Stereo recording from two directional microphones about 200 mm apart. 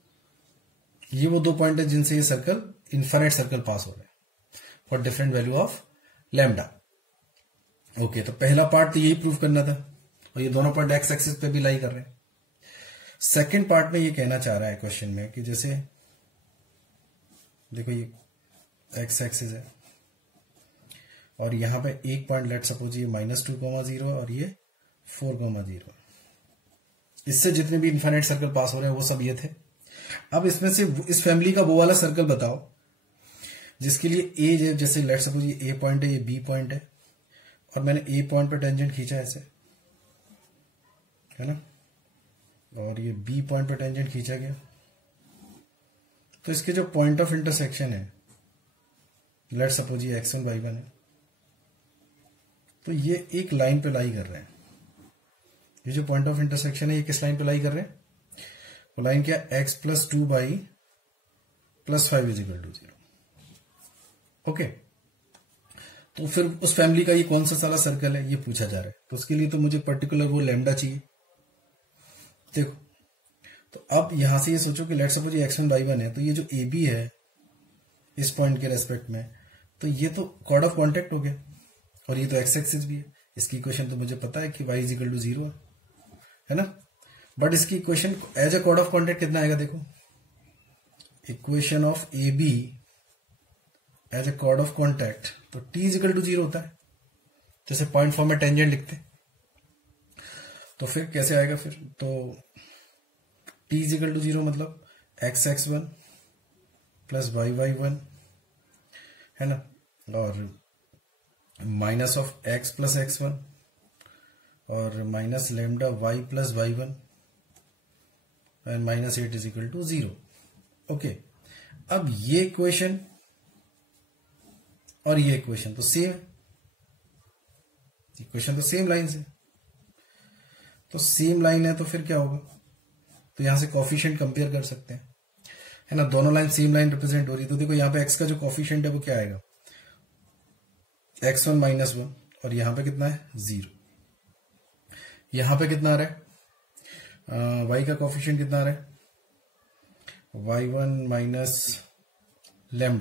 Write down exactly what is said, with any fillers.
ये वो दो पॉइंट है जिनसे ये सर्कल इन्फाइनाइट सर्कल पास हो रहा है for different value of lambda. Okay, तो पहला पार्ट तो यही प्रूव करना था और ये दोनों पॉइंट एक्स एक्सिस पे भी लाई कर रहे हैं। सेकंड पार्ट में ये कहना चाह रहा है क्वेश्चन में कि जैसे देखो ये एक्स एक्सिस है और यहां पे एक पॉइंट लेट सपोज ये माइनस टू कोमा जीरो और ये फोर कोमा जीरो, इससे जितने भी इन्फाइनाइट सर्कल पास हो रहे हैं वो सब ये थे। अब इसमें से इस फैमिली का वो वाला सर्कल बताओ जिसके लिए ए, जैसे लेट सपोज ये ए पॉइंट है, ये बी पॉइंट है और मैंने ए पॉइंट पर टेंजेंट खींचा ऐसे, है ना, और ये बी पॉइंट पर टेंजेंट खींचा गया, तो इसके जो पॉइंट ऑफ इंटरसेक्शन है लेट सपोज ये एक्स वन वाई वन है, तो ये एक लाइन पे लाई कर रहे हैं। ये जो पॉइंट ऑफ इंटरसेक्शन है ये किस लाइन पे लाई कर रहे हैं? वो लाइन क्या, x plus two by plus five is equal to zero. Okay, तो फिर उस फैमिली का ये कौन सा सारा सर्कल है ये पूछा जा रहा है, तो उसके लिए तो मुझे पर्टिकुलर वो लैम्डा चाहिए। देखो, तो अब यहां से ये सोचो कि लेट सपोज ये एक्स वन वाई वन है, तो ये जो ए बी है इस पॉइंट के रेस्पेक्ट में, तो ये तो कॉर्ड ऑफ कॉन्टेक्ट हो गया और ये तो एक्स एक्सिस भी है। इसकी इक्वेशन तो मुझे पता है कि y is equal to zero है ना, बट इसकी equation as a cord of contact कितना आएगा? देखो, equation of A B as a cord of contact, तो t is equal to zero होता है, जैसे पॉइंट फॉर्म में टेंजेंट लिखते। तो फिर कैसे आएगा फिर? तो t is equal to zero मतलब x x one plus Y Y one है ना, और minus of x plus x one और minus lambda Y plus Y one and minus eight is equal to zero. Okay, अब ये equation और ये equation तो सेम है, इक्वेशन तो सेम लाइन से, तो सेम लाइन है तो फिर क्या होगा? तो यहां से कोफिशिएंट कंपेयर कर सकते हैं, है ना, दोनों लाइन सेम लाइन रिप्रेजेंट हो रही है। तो देखो यहां पे x का जो कोफिशिएंट है वो क्या आएगा? एक्स वन माइनस वन, और यहां पे कितना है? जीरो। यहां पे कितना आ रहा है? y का कोफिशिएंट कितना आ रहा है? Y one minus lambda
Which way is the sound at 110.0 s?
50° right (ahead or behind).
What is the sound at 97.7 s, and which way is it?
Speech, 50° right (ahead or behind).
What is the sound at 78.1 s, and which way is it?
Speech, 50° right (ahead or behind).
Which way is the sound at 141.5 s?
55° right (ahead or behind).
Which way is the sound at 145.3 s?
50° right (ahead or behind).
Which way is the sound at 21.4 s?
50° right (ahead or behind).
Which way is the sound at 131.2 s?
50° right (ahead or behind).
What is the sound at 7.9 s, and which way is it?
Speech, 50° right (ahead or behind).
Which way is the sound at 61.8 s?
50° right (ahead or behind).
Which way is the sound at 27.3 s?
50° right (ahead or behind).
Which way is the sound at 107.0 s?
50° right (ahead or behind).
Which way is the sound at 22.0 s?
50° right (ahead or behind).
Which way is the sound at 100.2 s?
50° right (ahead or behind).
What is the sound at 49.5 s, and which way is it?
Speech, 45° right (ahead or behind).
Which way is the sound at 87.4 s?
50° right (ahead or behind).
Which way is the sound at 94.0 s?
50° right (ahead or behind).